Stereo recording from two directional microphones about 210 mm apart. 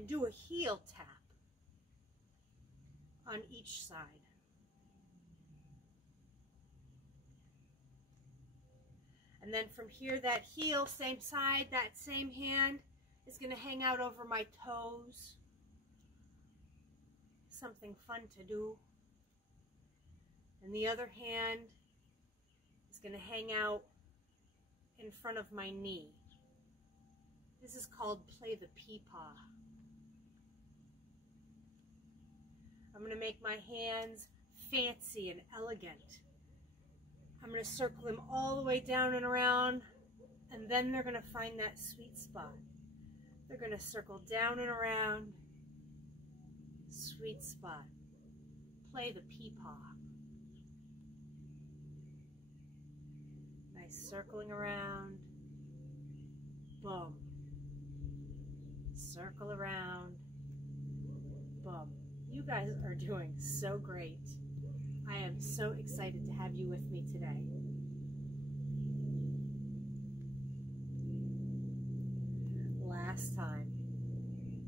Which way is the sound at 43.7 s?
10° right (ahead or behind).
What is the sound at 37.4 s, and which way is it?
Speech, 20° right (ahead or behind).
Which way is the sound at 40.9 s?
10° right (ahead or behind).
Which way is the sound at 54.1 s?
20° right (ahead or behind).